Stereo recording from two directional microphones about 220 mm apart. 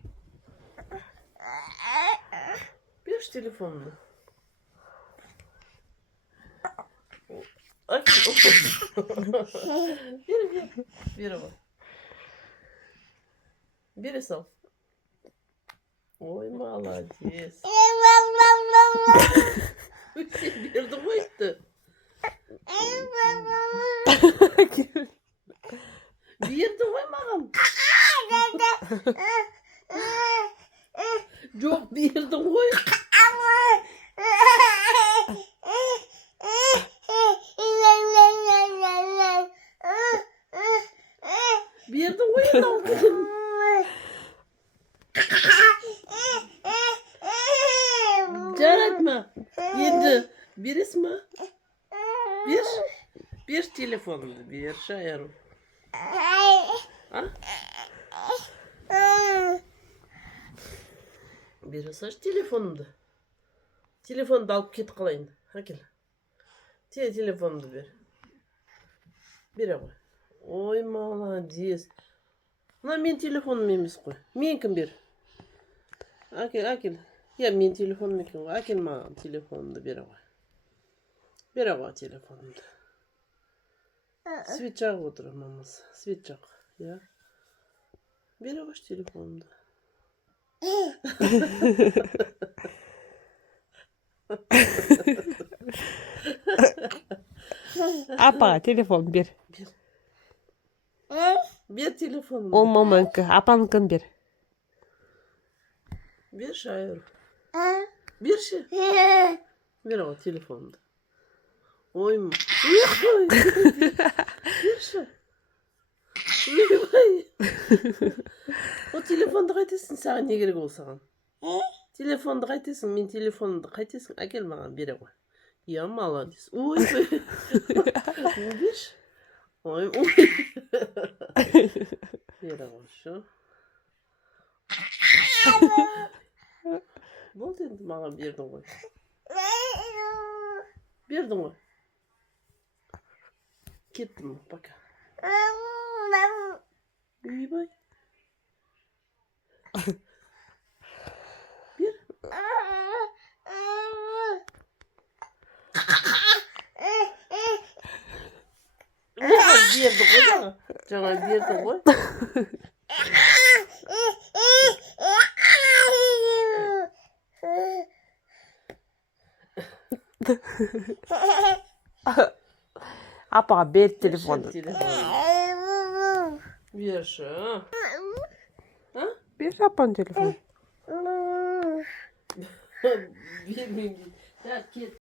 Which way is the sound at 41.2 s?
15° right (ahead or behind).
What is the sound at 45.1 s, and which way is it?
Cough, 20° right (ahead or behind).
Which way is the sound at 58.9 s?
30° right (ahead or behind).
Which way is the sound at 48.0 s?
15° right (ahead or behind).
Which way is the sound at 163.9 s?
20° right (ahead or behind).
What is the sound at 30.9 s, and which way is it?
Laughter, 5° right (ahead or behind).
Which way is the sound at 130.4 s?
5° right (ahead or behind).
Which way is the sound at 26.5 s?
5° right (ahead or behind).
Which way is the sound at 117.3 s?
40° left (ahead or behind).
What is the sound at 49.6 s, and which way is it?
A child's voice, 15° right (ahead or behind).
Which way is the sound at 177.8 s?
60° right (ahead or behind).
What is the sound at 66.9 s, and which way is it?
Speech, centre (ahead or behind).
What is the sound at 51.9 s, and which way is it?
Babbling, 25° right (ahead or behind).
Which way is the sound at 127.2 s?
25° left (ahead or behind).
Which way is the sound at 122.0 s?
Centre (ahead or behind).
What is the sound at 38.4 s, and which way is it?
Child singing, 20° right (ahead or behind).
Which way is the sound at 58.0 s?
20° right (ahead or behind).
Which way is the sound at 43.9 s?
25° left (ahead or behind).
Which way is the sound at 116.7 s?
5° right (ahead or behind).